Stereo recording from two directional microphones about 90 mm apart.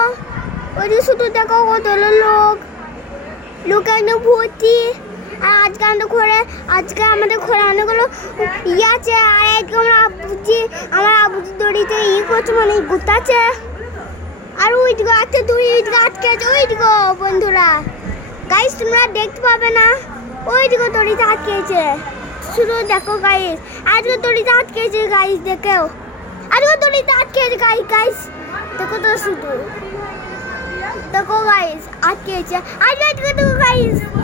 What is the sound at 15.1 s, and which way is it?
Speech, 45° left (ahead or behind).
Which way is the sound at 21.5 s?
25° left (ahead or behind).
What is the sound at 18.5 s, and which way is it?
Speech, 30° left (ahead or behind).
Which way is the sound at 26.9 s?
50° left (ahead or behind).